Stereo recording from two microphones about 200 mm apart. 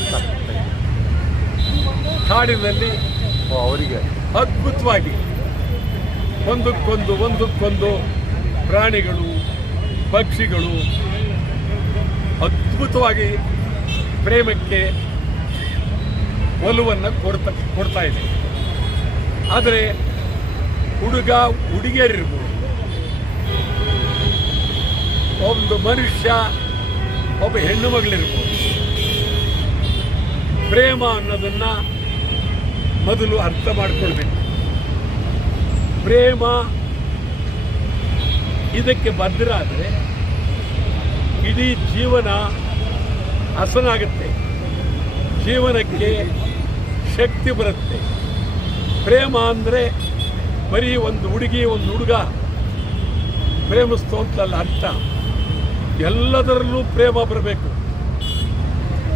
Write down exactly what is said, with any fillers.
ಕಾಡಿನಲ್ಲಿ ಅವರಿಗೆ ಅದ್ಭುತವಾಗಿ ಒಂದಕ್ಕೊಂದು ಒಂದಕ್ಕೊಂದು ಪ್ರಾಣಿಗಳು ಪಕ್ಷಿಗಳು ಅದ್ಭುತವಾಗಿ ಪ್ರೇಮಕ್ಕೆ ಒಲವನ್ನು ಕೊಡ್ತಾ ಕೊಡ್ತಾ ಇದೆ. ಆದರೆ ಹುಡುಗ ಹುಡುಗಿಯರಿರ್ಬೋದು, ಒಂದು ಮನುಷ್ಯ ಒಬ್ಬ ಹೆಣ್ಣು ಮಗಳಿರ್ಬೋದು, ಪ್ರೇಮ ಅನ್ನೋದನ್ನ ಮೊದಲು ಅರ್ಥ ಮಾಡ್ಕೊಳ್ಬೇಕು. ಪ್ರೇಮ ಇದಕ್ಕೆ ಬದ್ಧರಾದರೆ ಇಡೀ ಜೀವನ ಹಸನಾಗುತ್ತೆ, ಜೀವನಕ್ಕೆ ಶಕ್ತಿ ಬರುತ್ತೆ. ಪ್ರೇಮ ಅಂದರೆ ಬರೀ ಒಂದು ಹುಡುಗಿ ಒಂದು ಹುಡುಗ ಪ್ರೇಮಿಸ್ತು ಅಂತಲ್ಲ ಅರ್ಥ, ಎಲ್ಲದರಲ್ಲೂ ಪ್ರೇಮ ಬರಬೇಕು.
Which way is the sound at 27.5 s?
20° left (ahead or behind).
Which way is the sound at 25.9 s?
20° left (ahead or behind).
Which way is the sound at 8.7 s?
20° left (ahead or behind).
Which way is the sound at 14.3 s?
25° left (ahead or behind).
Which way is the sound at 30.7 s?
20° left (ahead or behind).